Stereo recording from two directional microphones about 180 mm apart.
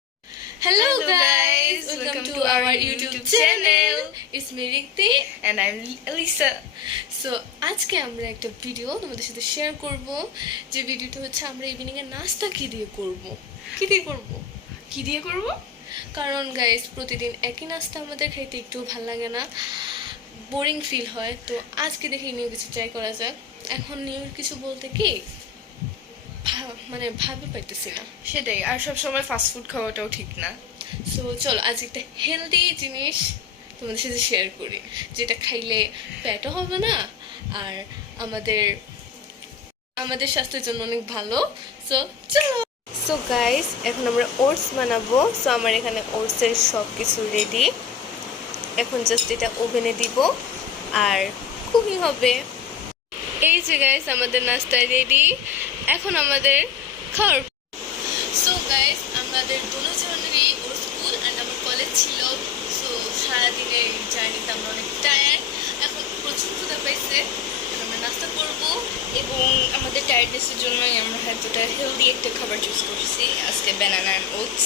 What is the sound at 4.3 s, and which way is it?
A woman's voice, 25° right (ahead or behind).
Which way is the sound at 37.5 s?
25° right (ahead or behind).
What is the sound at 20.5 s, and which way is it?
A woman's voice, 25° right (ahead or behind).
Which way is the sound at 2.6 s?
25° right (ahead or behind).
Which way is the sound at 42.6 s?
Centre (ahead or behind).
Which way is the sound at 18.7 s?
20° right (ahead or behind).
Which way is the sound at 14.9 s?
5° right (ahead or behind).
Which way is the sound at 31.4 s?
25° right (ahead or behind).